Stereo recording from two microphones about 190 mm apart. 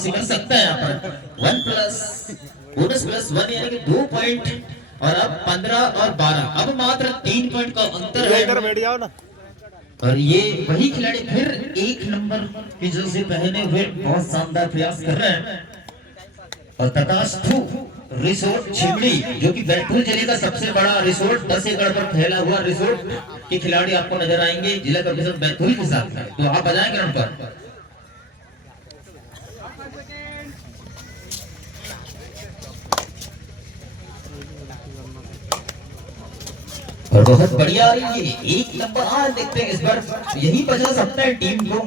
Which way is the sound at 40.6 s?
55° left (ahead or behind).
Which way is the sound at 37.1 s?
55° left (ahead or behind).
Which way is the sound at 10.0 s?
70° left (ahead or behind).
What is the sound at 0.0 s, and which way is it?
A man's voice, 65° left (ahead or behind).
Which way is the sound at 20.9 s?
50° left (ahead or behind).